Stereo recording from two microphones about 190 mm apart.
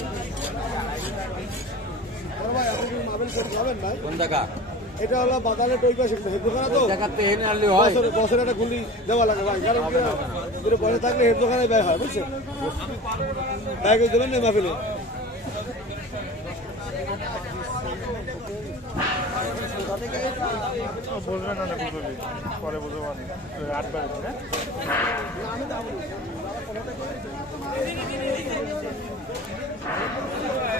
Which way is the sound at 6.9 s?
25° right (ahead or behind).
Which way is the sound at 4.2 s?
30° right (ahead or behind).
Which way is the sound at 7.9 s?
35° left (ahead or behind).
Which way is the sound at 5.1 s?
40° left (ahead or behind).